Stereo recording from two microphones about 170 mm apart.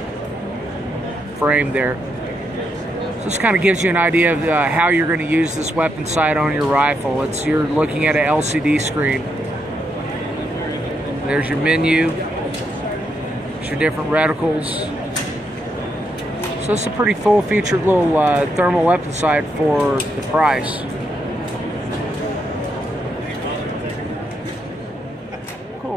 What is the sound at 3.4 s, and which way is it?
Speech, 5° right (ahead or behind).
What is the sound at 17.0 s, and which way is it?
Speech, 5° right (ahead or behind).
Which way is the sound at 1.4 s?
10° right (ahead or behind).